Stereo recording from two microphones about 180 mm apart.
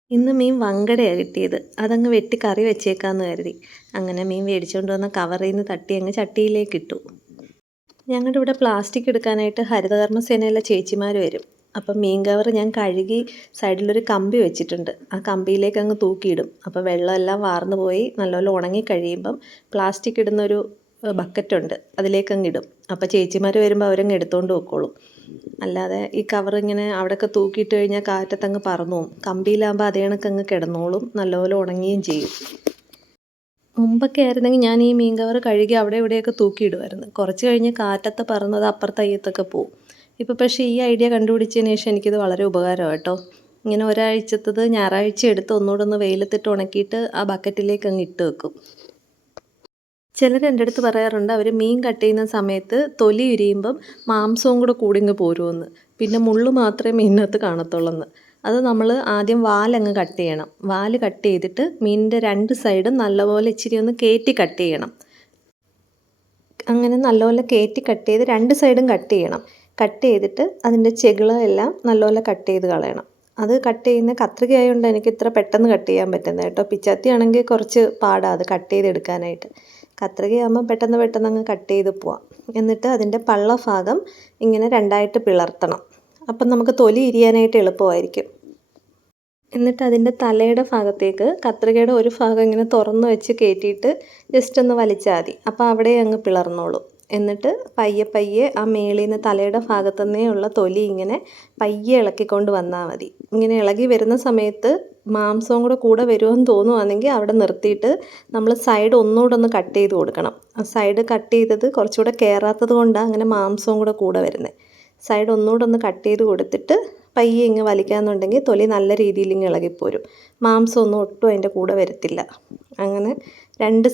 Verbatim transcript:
ഇന്ന് മീൻ വങ്കടയാണ് കിട്ടിയത്. അതങ്ങ് വെട്ടി കറി വെച്ചേക്കാമെന്ന് കരുതി. അങ്ങനെ മീൻ മേടിച്ചുകൊണ്ട് വന്ന കവറിൽ നിന്ന് തട്ടി അങ്ങ് ചട്ടിയിലേക്ക് ഇട്ടു. ഞങ്ങളുടെ ഇവിടെ പ്ലാസ്റ്റിക് എടുക്കാനായിട്ട് ഹരിതകർമ്മസേനയിലെ ചേച്ചിമാർ വരും. അപ്പം മീൻ കവർ ഞാൻ കഴുകി സൈഡിലൊരു കമ്പി വെച്ചിട്ടുണ്ട്. ആ കമ്പിയിലേക്ക് അങ്ങ് തൂക്കിയിടും. അപ്പോൾ വെള്ളമെല്ലാം വാർന്നു പോയി നല്ലപോലെ ഉണങ്ങി കഴിയുമ്പം പ്ലാസ്റ്റിക് ഇടുന്നൊരു ബക്കറ്റുണ്ട്, അതിലേക്ക് അങ്ങ് ഇടും. അപ്പോൾ ചേച്ചിമാർ വരുമ്പോൾ അവരങ്ങ് എടുത്തുകൊണ്ട് പോയിക്കോളും. അല്ലാതെ ഈ കവർ ഇങ്ങനെ അവിടെയൊക്കെ തൂക്കിയിട്ട് കഴിഞ്ഞാൽ കാറ്റത്തങ്ങ് പറന്നു പോകും. കമ്പിയിലാകുമ്പോൾ അതേ കണക്കങ്ങ് കിടന്നോളും, നല്ലപോലെ ഉണങ്ങുകയും ചെയ്യും. മുമ്പൊക്കെ ആയിരുന്നെങ്കിൽ ഞാൻ ഈ മീൻ കവർ കഴുകി അവിടെ ഇവിടെയൊക്കെ തൂക്കിയിടുമായിരുന്നു. കുറച്ച് കഴിഞ്ഞ് കാറ്റത്ത് പറന്നത് അപ്പുറത്ത് അയ്യത്തൊക്കെ പോവും. ഇപ്പോൾ പക്ഷേ ഈ ഐഡിയ കണ്ടുപിടിച്ചതിന് ശേഷം എനിക്കിത് വളരെ ഉപകാരമാണ് കേട്ടോ. ഇങ്ങനെ ഒരാഴ്ചത്തത് ഞായറാഴ്ച എടുത്ത് ഒന്നുകൂടെ ഒന്ന് വെയിലത്തിട്ട് ഉണക്കിയിട്ട് ആ ബക്കറ്റിലേക്ക് അങ്ങ് ഇട്ട് വെക്കും. ചിലർ എൻ്റെ അടുത്ത് പറയാറുണ്ട് അവർ മീൻ കട്ട് ചെയ്യുന്ന സമയത്ത് തൊലി ഉരിയുമ്പം മാംസവും കൂടെ കൂടിങ്ങ് പോരുമെന്ന്, പിന്നെ മുള്ളു മാത്രമേ മീനിനകത്ത് കാണത്തുള്ളെന്ന്. അത് നമ്മൾ ആദ്യം വാലങ്ങ് കട്ട് ചെയ്യണം. വാല് കട്ട് ചെയ്തിട്ട് മീനിൻ്റെ രണ്ട് സൈഡും നല്ലപോലെ ഇച്ചിരി ഒന്ന് കയറ്റി കട്ട് ചെയ്യണം. അങ്ങനെ നല്ലപോലെ കയറ്റി കട്ട് ചെയ്ത് രണ്ട് സൈഡും കട്ട് ചെയ്യണം. കട്ട് ചെയ്തിട്ട് അതിൻ്റെ ചെകിളെല്ലാം നല്ലപോലെ കട്ട് ചെയ്ത് കളയണം. അത് കട്ട് ചെയ്യുന്ന കത്രിക ആയതുകൊണ്ട് എനിക്ക് ഇത്ര പെട്ടെന്ന് കട്ട് ചെയ്യാൻ പറ്റുന്നത് കേട്ടോ. പിച്ചാത്തി ആണെങ്കിൽ കുറച്ച് പാടാണ് അത് കട്ട് ചെയ്തെടുക്കാനായിട്ട്. കത്രികയാകുമ്പോൾ പെട്ടെന്ന് പെട്ടെന്ന് അങ്ങ് കട്ട് ചെയ്ത് പോവാം. എന്നിട്ട് അതിൻ്റെ പള്ള ഭാഗം ഇങ്ങനെ രണ്ടായിട്ട് പിളർത്തണം. അപ്പം നമുക്ക് തൊലി ഇരിയാനായിട്ട് എളുപ്പമായിരിക്കും. എന്നിട്ട് അതിൻ്റെ തലയുടെ ഭാഗത്തേക്ക് കത്രികയുടെ ഒരു ഭാഗം ഇങ്ങനെ തുറന്ന് വെച്ച് കയറ്റിയിട്ട് ജസ്റ്റ് ഒന്ന് വലിച്ചാൽ മതി. അപ്പോൾ അവിടെ അങ്ങ് പിളർന്നോളും. എന്നിട്ട് പയ്യെ പയ്യെ ആ മേളിൽ നിന്ന് തലയുടെ ഭാഗത്തു നിന്നേ ഉള്ള തൊലി ഇങ്ങനെ പയ്യെ ഇളക്കിക്കൊണ്ട് വന്നാൽ മതി. ഇങ്ങനെ ഇളകി വരുന്ന സമയത്ത് മാംസവും കൂടെ കൂടെ വരുമെന്ന് തോന്നുവാണെങ്കിൽ അവിടെ നിർത്തിയിട്ട് നമ്മൾ സൈഡ് ഒന്നുകൂടെ ഒന്ന് കട്ട് ചെയ്ത് കൊടുക്കണം. ആ സൈഡ് കട്ട് ചെയ്തത് കുറച്ചുകൂടെ കയറാത്തത് കൊണ്ടാണ് അങ്ങനെ മാംസവും കൂടെ കൂടെ വരുന്നത്. സൈഡ് ഒന്നുകൂടെ ഒന്ന് കട്ട് ചെയ്ത് കൊടുത്തിട്ട് പയ്യെ ഇങ്ങ് വലിക്കാമെന്നുണ്ടെങ്കിൽ തൊലി നല്ല രീതിയിൽ ഇങ്ങ് ഇളകിപ്പോരും. മാംസം ഒന്നും ഒട്ടും അതിൻ്റെ കൂടെ വരത്തില്ല. അങ്ങനെ രണ്ട്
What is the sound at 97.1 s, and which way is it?
A woman's voice, 5° right (ahead or behind).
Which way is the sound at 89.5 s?
10° right (ahead or behind).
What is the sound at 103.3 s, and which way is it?
Speech, 5° right (ahead or behind).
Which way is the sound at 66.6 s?
15° left (ahead or behind).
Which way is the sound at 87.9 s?
5° left (ahead or behind).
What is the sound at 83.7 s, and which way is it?
A woman's voice, 20° left (ahead or behind).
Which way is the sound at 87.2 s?
20° left (ahead or behind).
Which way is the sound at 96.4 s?
15° left (ahead or behind).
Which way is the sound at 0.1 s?
5° right (ahead or behind).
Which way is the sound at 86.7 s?
5° left (ahead or behind).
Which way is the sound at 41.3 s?
5° right (ahead or behind).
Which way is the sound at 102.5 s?
15° left (ahead or behind).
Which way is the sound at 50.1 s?
10° right (ahead or behind).